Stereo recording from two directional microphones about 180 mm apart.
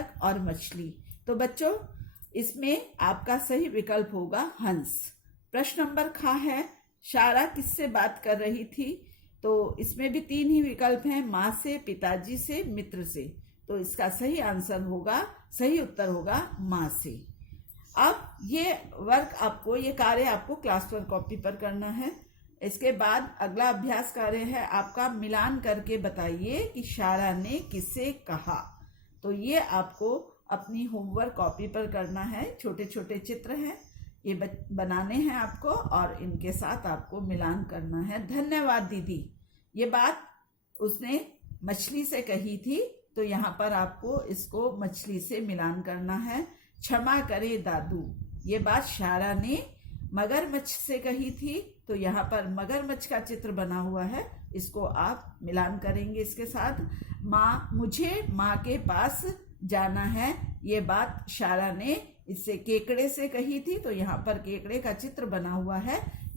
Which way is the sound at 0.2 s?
50° left (ahead or behind).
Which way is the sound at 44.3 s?
50° left (ahead or behind).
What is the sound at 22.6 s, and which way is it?
A woman's voice, 50° left (ahead or behind).